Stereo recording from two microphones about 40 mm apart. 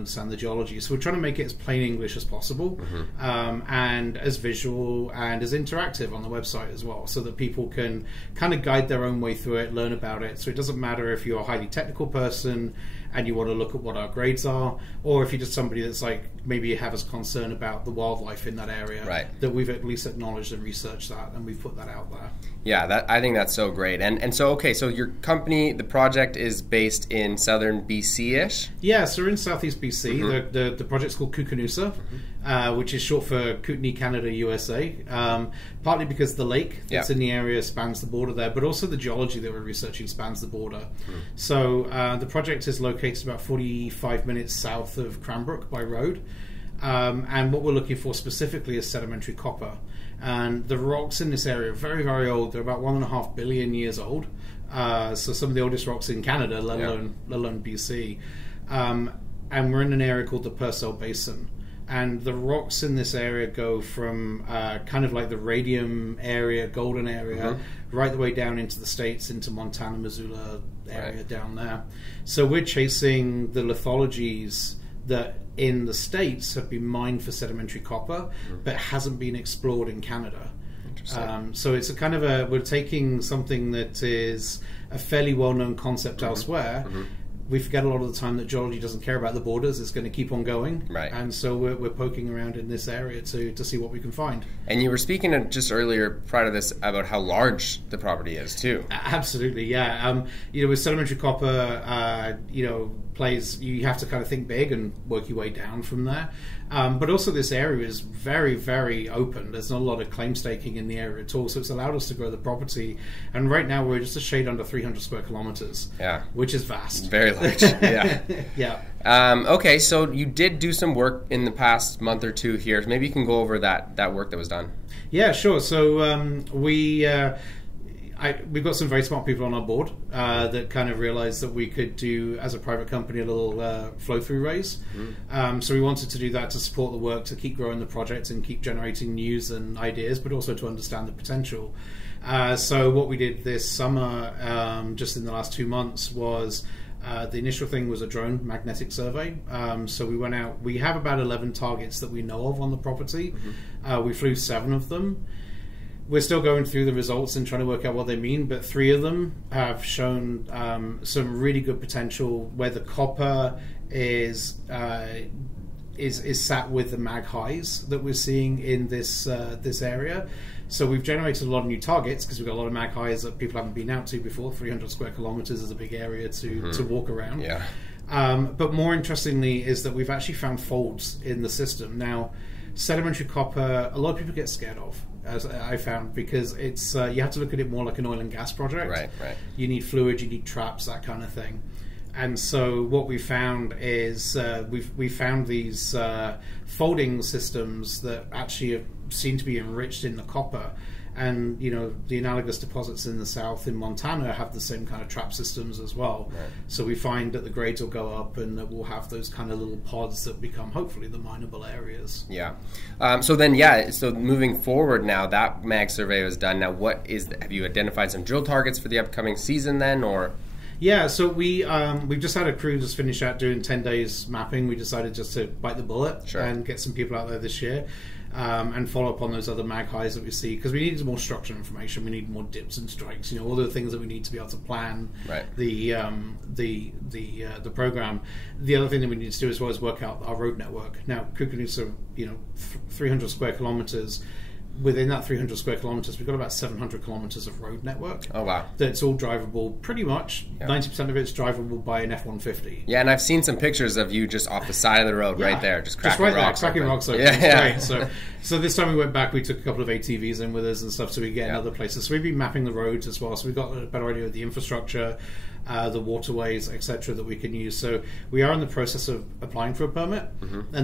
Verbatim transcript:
understand the geology. So we're trying to make it as plain English as possible, mm-hmm. um, and as visual and as interactive on the website as well, so that people can kind of guide their own way through it, learn about it. So it doesn't matter if you're a highly technical person and you want to look at what our grades are, or if you're just somebody that's like, maybe you have a concern about the wildlife in that area, right. that we've at least acknowledged and researched that, and we've put that out there. Yeah, that I think that's so great. And and so, okay, so your company, the project is based in southern B C-ish? Yeah, so we're in southeast B C. Mm-hmm. the, the, the project's called Koocanusa, mm-hmm. uh, which is short for Kootenai, Canada, U S A, um, partly because the lake that's yeah. in the area spans the border there, but also the geology that we're researching spans the border. Mm-hmm. So uh, the project is located about forty-five minutes south of Cranbrook by road, um, and what we're looking for specifically is sedimentary copper. And the rocks in this area are very, very old. They're about one and a half billion years old. Uh, so some of the oldest rocks in Canada, let alone, yeah. let alone B C. Um, and we're in an area called the Purcell Basin. And the rocks in this area go from uh, kind of like the radium area, golden area, mm-hmm. right the way down into the States, into Montana, Missoula area right. down there. So we're chasing the lithologies that in the States have been mined for sedimentary copper, mm-hmm. but hasn't been explored in Canada. Um, so it's a kind of a, we're taking something that is a fairly well-known concept mm-hmm. elsewhere. Mm-hmm. We forget a lot of the time that geology doesn't care about the borders. It's going to keep on going. Right. And so we're, we're poking around in this area to, to see what we can find. And you were speaking just earlier, prior to this, about how large the property is, too. Absolutely, yeah. Um, you know, with sedimentary copper, uh, you know, plays, you have to kind of think big and work your way down from there. Um, but also this area is very, very open. There's not a lot of claim staking in the area at all, so it's allowed us to grow the property. And right now we're just a shade under three hundred square kilometers, yeah, which is vast. Very large, yeah. yeah. Um, okay, so you did do some work in the past month or two here. Maybe you can go over that, that work that was done. Yeah, sure. So um, we... Uh, I, we've got some very smart people on our board uh, that kind of realized that we could do, as a private company, a little uh, flow-through raise. Mm. Um, so we wanted to do that to support the work, to keep growing the project and keep generating news and ideas, but also to understand the potential. Uh, so what we did this summer, um, just in the last two months, was uh, the initial thing was a drone magnetic survey. Um, so we went out, we have about eleven targets that we know of on the property. Mm-hmm. uh, we flew seven of them. We're still going through the results and trying to work out what they mean, but three of them have shown um, some really good potential where the copper is uh, is is sat with the mag highs that we're seeing in this uh, this area. So we've generated a lot of new targets because we've got a lot of mag highs that people haven't been out to before. three hundred square kilometers is a big area to mm-hmm. to walk around. Yeah. Um, but more interestingly is that we've actually found folds in the system. Now, sedimentary copper, a lot of people get scared of, as I found, because it's uh, you have to look at it more like an oil and gas project. Right, right. You need fluid, you need traps, that kind of thing. And so what we found is uh, we've we found these uh, folding systems that actually seem to be enriched in the copper. And, you know, the analogous deposits in the south in Montana have the same kind of trap systems as well. Right. So we find that the grades will go up and that we'll have those kind of little pods that become hopefully the mineable areas. Yeah. Um, so then, yeah, so moving forward now, that mag survey was done. Now, what is the, have you identified some drill targets for the upcoming season then, or...? Yeah, so we, um, we've just had a crew just finish out doing ten days mapping. We decided just to bite the bullet sure. and get some people out there this year. Um, and follow up on those other mag highs that we see, because we need more structural information. We need more dips and strikes. You know, all the things that we need to be able to plan right. the um, the the uh, the program. The other thing that we need to do as well is work out our road network. Now, Koocanusa, you know, three hundred square kilometers. Within that three hundred square kilometers, we've got about seven hundred kilometers of road network. Oh, wow. That's all drivable, pretty much. Yep. ninety percent of it's drivable by an F one fifty. Yeah, and I've seen some pictures of you just off the side of the road yeah. right there, just cracking just right rocks. There, cracking rocks open. Yeah, yeah. Great. So, so this time we went back, we took a couple of A T Vs in with us and stuff, so we get yep. in other places. So we've been mapping the roads as well, so we've got a better idea of the infrastructure, uh, the waterways, et cetera, that we can use. So we are in the process of applying for a permit. Mm-hmm. And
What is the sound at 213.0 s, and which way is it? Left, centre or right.
Speech, centre.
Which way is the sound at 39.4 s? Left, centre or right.
Left.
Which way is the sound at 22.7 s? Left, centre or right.
Centre.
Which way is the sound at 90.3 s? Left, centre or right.
Centre.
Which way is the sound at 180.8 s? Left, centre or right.
Centre.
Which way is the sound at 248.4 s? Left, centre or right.
Centre.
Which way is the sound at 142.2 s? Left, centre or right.
Centre.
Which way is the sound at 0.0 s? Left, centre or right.
Centre.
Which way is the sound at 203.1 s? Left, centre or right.
Centre.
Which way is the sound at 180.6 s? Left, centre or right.
Centre.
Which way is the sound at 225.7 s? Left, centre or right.
Centre.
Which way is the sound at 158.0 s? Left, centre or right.
Centre.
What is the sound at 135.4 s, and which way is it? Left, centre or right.
Speech, centre.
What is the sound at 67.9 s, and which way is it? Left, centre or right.
Speech, centre.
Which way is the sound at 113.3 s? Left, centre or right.
Centre.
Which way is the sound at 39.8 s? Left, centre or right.
Centre.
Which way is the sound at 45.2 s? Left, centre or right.
Centre.